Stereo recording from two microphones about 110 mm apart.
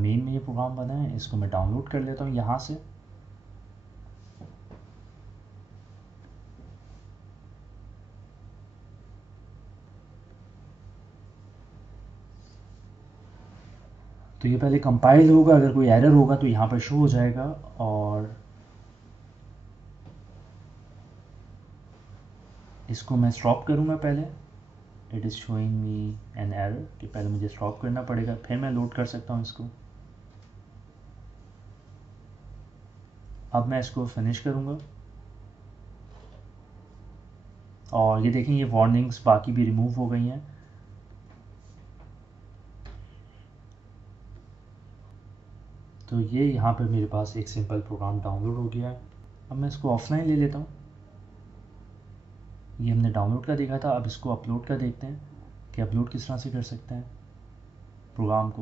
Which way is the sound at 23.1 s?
25° right (ahead or behind).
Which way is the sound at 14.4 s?
25° right (ahead or behind).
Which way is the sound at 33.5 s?
25° right (ahead or behind).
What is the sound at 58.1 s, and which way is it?
Speech, 30° right (ahead or behind).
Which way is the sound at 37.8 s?
30° right (ahead or behind).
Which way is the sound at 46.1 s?
25° right (ahead or behind).